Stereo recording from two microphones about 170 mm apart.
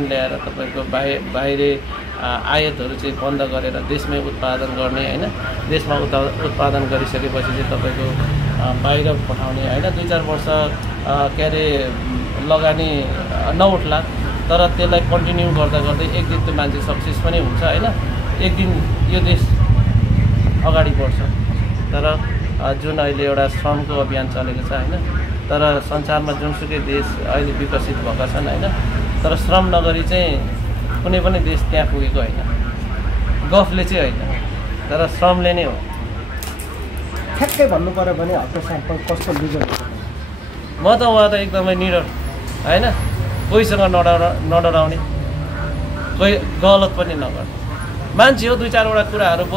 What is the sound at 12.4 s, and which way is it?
Speech, 25° right (ahead or behind).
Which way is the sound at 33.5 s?
25° right (ahead or behind).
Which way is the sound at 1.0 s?
25° right (ahead or behind).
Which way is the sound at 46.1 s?
Centre (ahead or behind).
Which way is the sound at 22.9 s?
20° right (ahead or behind).